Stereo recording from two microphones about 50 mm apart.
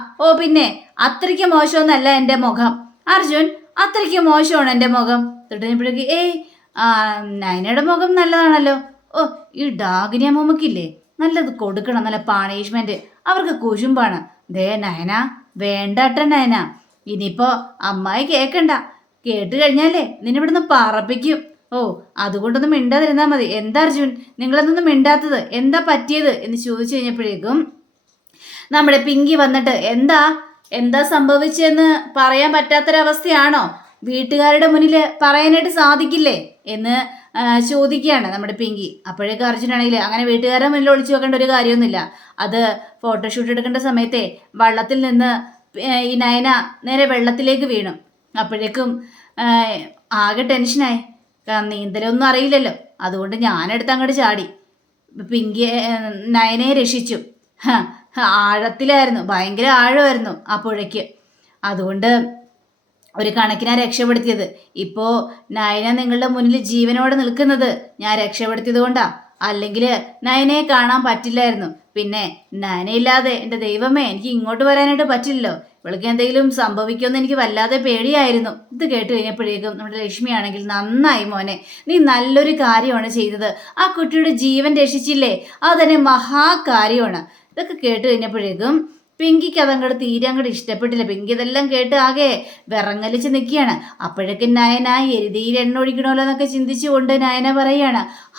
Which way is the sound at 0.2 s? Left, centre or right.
Right.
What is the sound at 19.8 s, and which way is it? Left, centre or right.
A woman's voice, right.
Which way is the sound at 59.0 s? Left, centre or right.
Right.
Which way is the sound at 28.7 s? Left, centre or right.
Right.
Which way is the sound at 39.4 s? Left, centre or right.
Right.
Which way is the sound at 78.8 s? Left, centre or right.
Right.